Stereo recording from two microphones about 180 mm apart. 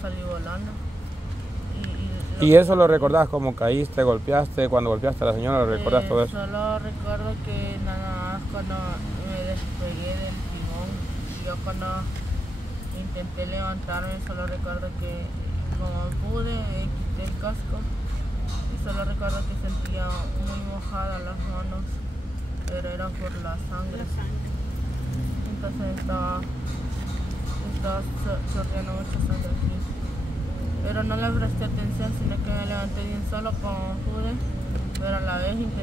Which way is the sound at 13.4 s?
15° right (ahead or behind).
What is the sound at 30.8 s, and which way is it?
Speech, 15° right (ahead or behind).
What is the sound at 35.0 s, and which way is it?
Speech, 15° right (ahead or behind).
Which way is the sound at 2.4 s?
15° right (ahead or behind).